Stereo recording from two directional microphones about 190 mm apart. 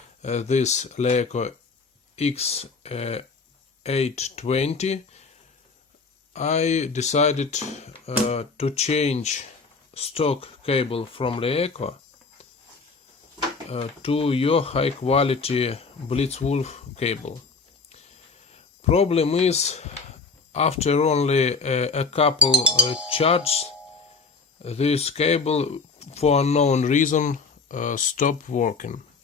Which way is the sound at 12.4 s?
35° left (ahead or behind).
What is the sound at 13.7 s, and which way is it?
Speech, 30° left (ahead or behind).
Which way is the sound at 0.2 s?
35° left (ahead or behind).